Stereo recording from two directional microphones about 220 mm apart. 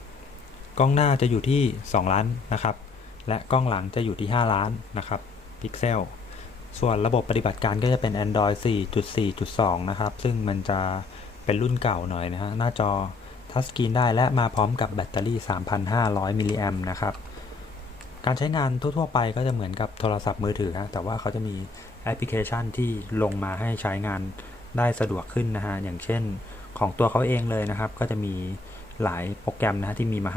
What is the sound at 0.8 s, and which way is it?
Speech, 30° left (ahead or behind).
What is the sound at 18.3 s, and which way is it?
Speech, 20° left (ahead or behind).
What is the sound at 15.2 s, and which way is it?
Speech, 20° left (ahead or behind).